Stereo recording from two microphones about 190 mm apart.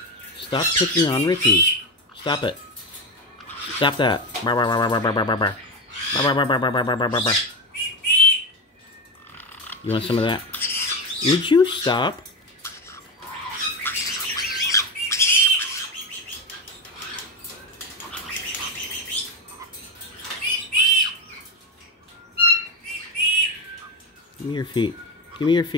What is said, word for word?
Stop picking on Ricky. Stop it. Stop that. You want some of that? Would you stop? Give me your feet. Give me your feet.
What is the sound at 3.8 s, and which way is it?
Speech, 25° left (ahead or behind).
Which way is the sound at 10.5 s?
10° left (ahead or behind).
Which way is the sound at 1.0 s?
20° left (ahead or behind).